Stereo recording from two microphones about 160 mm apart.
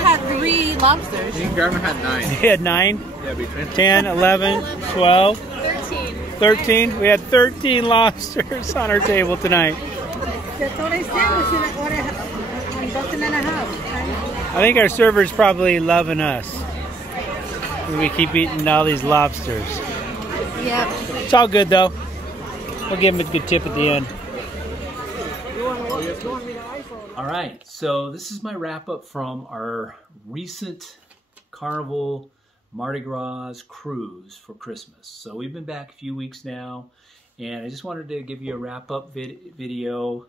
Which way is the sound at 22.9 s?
40° left (ahead or behind).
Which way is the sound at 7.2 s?
25° left (ahead or behind).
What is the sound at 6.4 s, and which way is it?
Speech, 15° left (ahead or behind).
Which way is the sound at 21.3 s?
30° left (ahead or behind).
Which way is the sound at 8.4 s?
15° left (ahead or behind).